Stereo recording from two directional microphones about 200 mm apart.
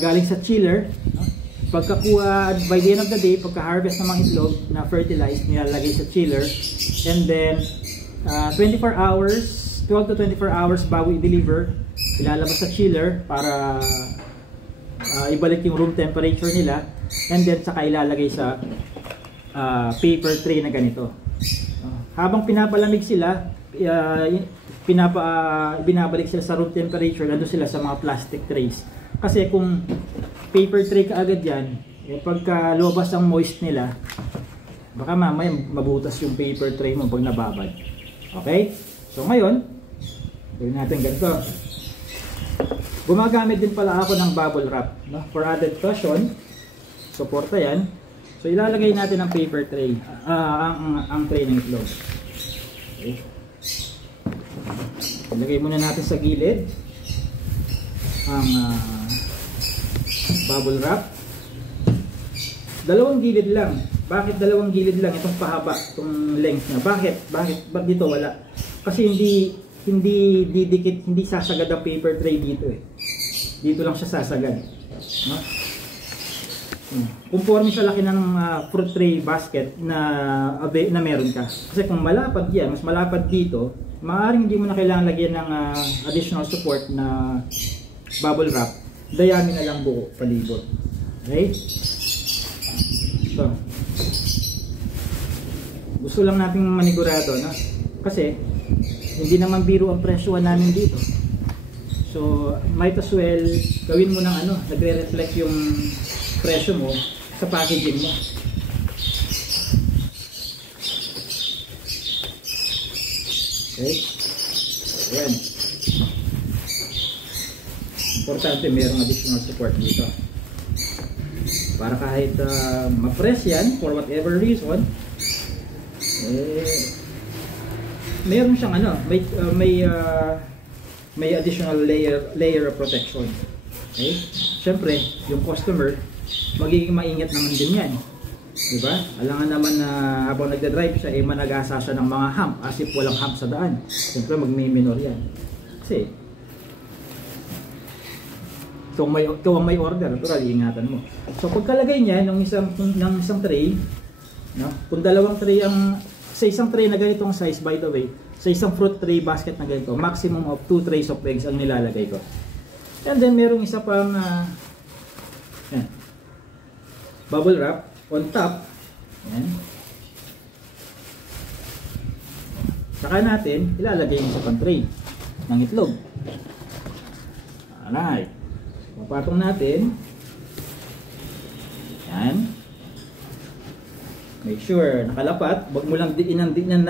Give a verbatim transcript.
galing sa chiller, no? Pagkakuha, by the end of the day, pagka-harvest ng mga itlog na fertilized, nilalagay sa chiller, and then uh, twenty-four hours, twelve to twenty-four hours bago i-deliver, ilalabas sa chiller para uh, ibalik yung room temperature nila, and then saka ilalagay sa uh, paper tray na ganito. Uh, habang pinapalamig sila, uh, pinapa, uh, binabalik sila sa room temperature, nandun sila sa mga plastic trays. Kasi kung paper tray ka agad yan, eh, pagka lobas ang moist nila, baka mamaya mabutas yung paper tray mo pag nababad. Okay? So ngayon, gawin natin ganito. Gumagamit din pala ako ng bubble wrap, no? For added cushion. Suporta yan. So ilalagay natin ang paper tray, uh, ang, ang, ang tray ng itlog. Okay. Ilagay muna natin sa gilid ang uh, bubble wrap. Dalawang gilid lang. Bakit dalawang gilid lang? Itong pahaba, itong length niya. Bakit? Bakit? Ba't dito wala? Kasi hindi hindi didikit, hindi sasagad ang paper tray dito eh. Dito lang siya sasagad. No? Conforme sa laki ng uh, fruit tray basket na na meron ka. Kasi kung malapad yan, mas malapad dito, maaaring hindi mo na kailangan lagyan ng uh, additional support na bubble wrap. Dayami na lang buo palibot. Okay? So, gusto lang nating manigurado, no? Kasi hindi naman biro ang presyohan namin dito. So, might as well gawin mo ng ano, nagre-reflect yung presyo mo sa packaging mo. Okay? Ayan. Importante mayroong additional support dito. Para kahit uh, ma-press yan for whatever reason, eh, mayroon siyang ano, may uh, may uh, may additional layer layer of protection. Okay? Siyempre, yung customer magiging maingat naman din yan. Diba? Alangan naman na habang nagda-drive siya, eh managasa siya ng mga hump as if walang hump sa daan. Siyempre, magmi-minor yan. Kasi, ito ang may, ito ang may order, natural, iingatan mo. So, pagkalagay niya ng isang, ng isang tray, no? Kung dalawang tray ang, sa isang tray na ganitong size, by the way, sa isang fruit tray basket na ganito, maximum of two trays of eggs ang nilalagay ko. And then, merong isa pang uh, yan, bubble wrap on top. Yan. Saka natin ilalagay yung sa tray ng itlog. Alright. Papatong natin. Yan. Make sure nakalapat. Huwag mo lang diinan-diinan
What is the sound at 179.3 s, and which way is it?
Speech, 10° left (ahead or behind).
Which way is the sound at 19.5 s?
5° left (ahead or behind).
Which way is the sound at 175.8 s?
20° left (ahead or behind).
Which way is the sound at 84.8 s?
10° left (ahead or behind).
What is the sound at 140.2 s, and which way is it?
Speech, 10° left (ahead or behind).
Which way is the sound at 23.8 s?
10° left (ahead or behind).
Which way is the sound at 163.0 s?
20° left (ahead or behind).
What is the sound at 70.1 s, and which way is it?
Speech, 10° left (ahead or behind).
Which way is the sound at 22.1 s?
10° left (ahead or behind).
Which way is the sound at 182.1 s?
10° left (ahead or behind).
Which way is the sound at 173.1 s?
10° left (ahead or behind).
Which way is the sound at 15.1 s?
10° left (ahead or behind).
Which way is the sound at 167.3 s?
15° left (ahead or behind).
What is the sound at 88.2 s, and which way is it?
Speech, 10° left (ahead or behind).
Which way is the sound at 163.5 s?
15° left (ahead or behind).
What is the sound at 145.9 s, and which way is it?
Speech, 10° left (ahead or behind).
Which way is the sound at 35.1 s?
10° left (ahead or behind).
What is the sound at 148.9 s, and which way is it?
Speech, 15° left (ahead or behind).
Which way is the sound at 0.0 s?
10° left (ahead or behind).